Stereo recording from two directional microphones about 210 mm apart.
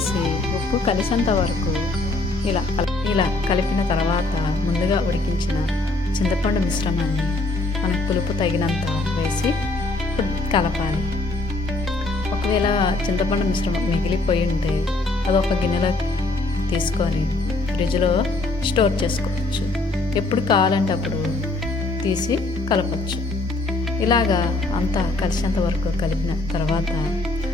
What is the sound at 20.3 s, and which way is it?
Speech, 20° left (ahead or behind).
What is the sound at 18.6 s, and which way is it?
Speech, 25° left (ahead or behind).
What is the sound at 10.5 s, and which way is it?
Speech, 25° left (ahead or behind).